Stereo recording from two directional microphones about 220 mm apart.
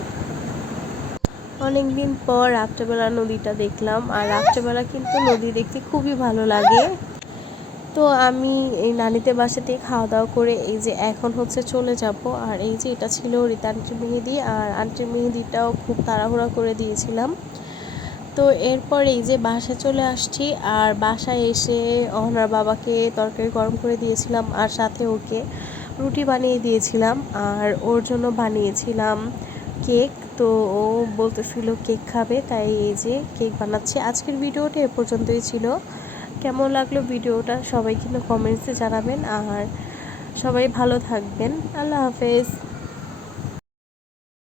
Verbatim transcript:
অনেকদিন পর রাত্রেবেলা নদীটা দেখলাম, আর রাত্রেবেলা কিন্তু নদী দেখতে খুবই ভালো লাগে। তো আমি এই নানিতে বাসাতে খাওয়া দাওয়া করে এই যে এখন হচ্ছে চলে যাব। আর এই যে এটা ছিল রিতা আন্টির মেহেদি, আর আন্টির মেহেদিটাও খুব তাড়াহুড়া করে দিয়েছিলাম। তো এরপর এই যে বাসায় চলে আসছি, আর বাসায় এসে অহনার বাবাকে তরকারি গরম করে দিয়েছিলাম, আর সাথে ওকে রুটি বানিয়ে দিয়েছিলাম, আর ওর জন্য বানিয়েছিলাম কেক। তো ও বলতেছিল কেক খাবে, তাই এই যে কেক বানাচ্ছি। আজকের ভিডিওটা এ পর্যন্তই ছিল। কেমন লাগলো ভিডিওটা সবাই কিন্তু কমেন্টসে জানাবেন, আর সবাই ভালো থাকবেন। আল্লাহ হাফেজ।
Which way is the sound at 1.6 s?
15° left (ahead or behind).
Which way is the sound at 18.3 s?
20° left (ahead or behind).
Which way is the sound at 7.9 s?
15° left (ahead or behind).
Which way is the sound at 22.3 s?
15° left (ahead or behind).